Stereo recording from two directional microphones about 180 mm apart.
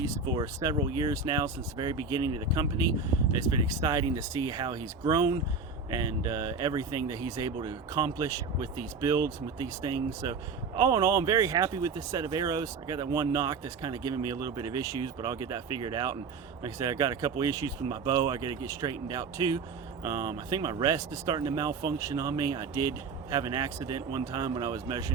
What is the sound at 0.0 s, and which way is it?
Speech, 20° right (ahead or behind).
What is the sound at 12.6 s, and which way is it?
Speech, 20° right (ahead or behind).